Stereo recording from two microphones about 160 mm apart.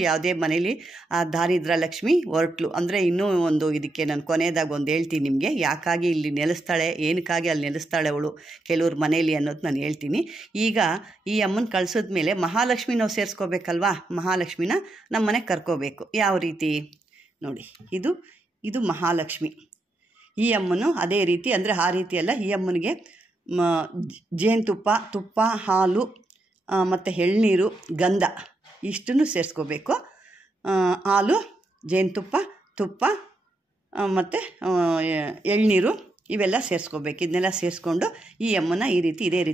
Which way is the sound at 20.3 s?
10° right (ahead or behind).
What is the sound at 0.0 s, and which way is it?
Speech, centre (ahead or behind).